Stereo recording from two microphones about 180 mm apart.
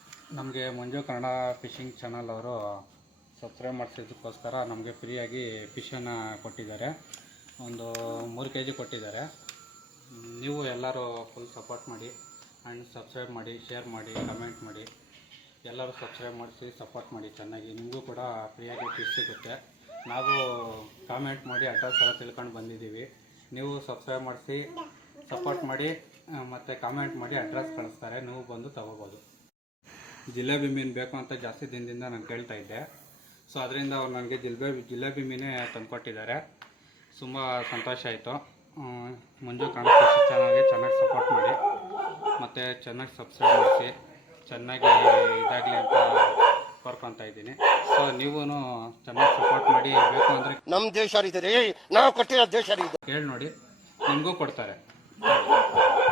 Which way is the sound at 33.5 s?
25° left (ahead or behind).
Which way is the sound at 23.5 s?
35° left (ahead or behind).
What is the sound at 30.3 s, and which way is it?
A man's voice, 35° left (ahead or behind).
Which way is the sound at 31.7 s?
10° left (ahead or behind).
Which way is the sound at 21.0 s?
25° left (ahead or behind).